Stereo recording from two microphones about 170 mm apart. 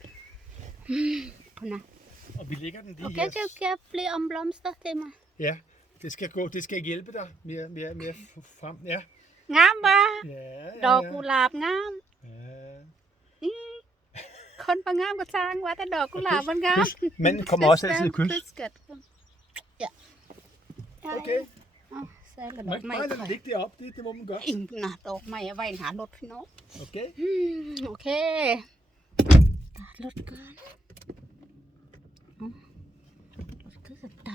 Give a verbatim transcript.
Og vi lægger den lige okay, her. Okay, det kan blive om blomster til mig. Ja, det skal gå, det skal hjælpe dig mere, mere, mere frem. Ja. Ngam ba? Ja, ja. Dog gulab ngam. Ja. Kun på ngam của sang quá, der dog gulab på ngam. Manden kommer også altid i kys. Ja. Okay. Man kan bare lade ligge deroppe, det, det må man gøre. Nej, dog mig, jeg var en har lot nu. Okay. Okay. Lot godt.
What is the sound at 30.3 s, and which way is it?
Speech, 10° right (ahead or behind).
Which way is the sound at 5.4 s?
50° left (ahead or behind).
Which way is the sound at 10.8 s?
Centre (ahead or behind).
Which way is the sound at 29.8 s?
10° right (ahead or behind).